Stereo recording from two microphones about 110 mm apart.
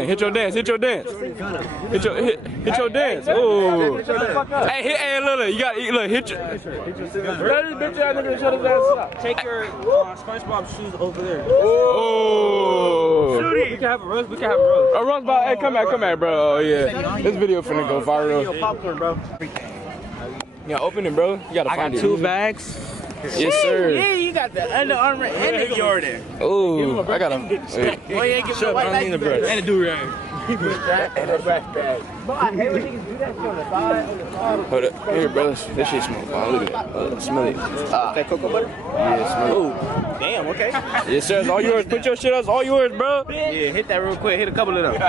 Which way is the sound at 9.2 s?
5° left (ahead or behind).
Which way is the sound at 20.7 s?
5° left (ahead or behind).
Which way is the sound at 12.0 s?
Centre (ahead or behind).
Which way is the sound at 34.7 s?
Centre (ahead or behind).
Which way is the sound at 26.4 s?
5° left (ahead or behind).